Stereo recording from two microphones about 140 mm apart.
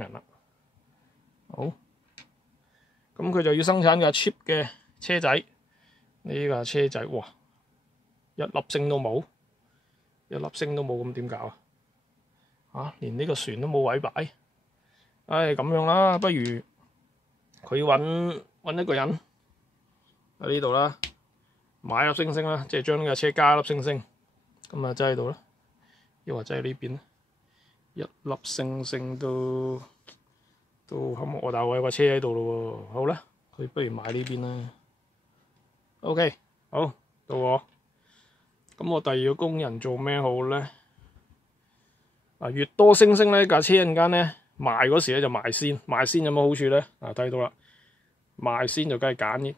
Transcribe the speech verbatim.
人啦。好，咁佢就要生產架 cheap 嘅車仔，呢架車仔哇，一粒星都冇，一粒星都冇，咁點搞啊？啊，連呢個船都冇位擺，唉，咁樣啦，不如佢揾揾一個人喺呢度啦，買粒星星啦，即係將呢架車加粒星星，咁啊擠喺度啦，抑或擠喺呢邊咧，一粒星星都都咁，我但係我有架車喺度咯喎，好啦，佢不如買呢邊啦。OK， 好，到我，咁我第二個工人做咩好咧？啊，越多星星咧，架車陣間咧賣嗰時咧就賣先，賣先有乜好處咧？啊，睇到啦，賣先就梗係揀啲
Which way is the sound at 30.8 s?
25° left (ahead or behind).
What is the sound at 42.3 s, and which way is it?
Speech, 10° left (ahead or behind).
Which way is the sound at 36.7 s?
15° left (ahead or behind).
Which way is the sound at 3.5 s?
30° left (ahead or behind).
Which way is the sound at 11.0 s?
15° right (ahead or behind).